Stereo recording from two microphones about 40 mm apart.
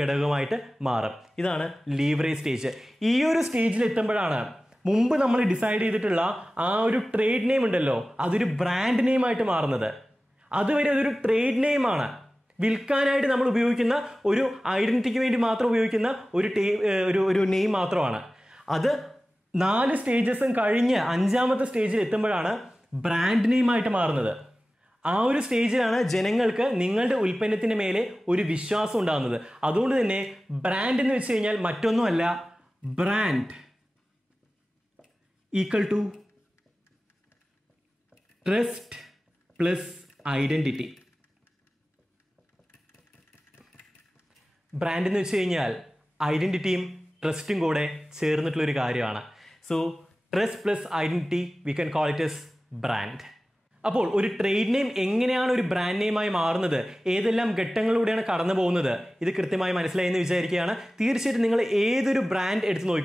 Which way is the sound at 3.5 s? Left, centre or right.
Right.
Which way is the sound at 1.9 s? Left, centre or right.
Centre.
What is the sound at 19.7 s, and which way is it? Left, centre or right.
Speech, right.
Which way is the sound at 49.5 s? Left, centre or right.
Centre.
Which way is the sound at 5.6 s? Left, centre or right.
Right.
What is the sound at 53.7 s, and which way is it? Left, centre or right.
Speech, right.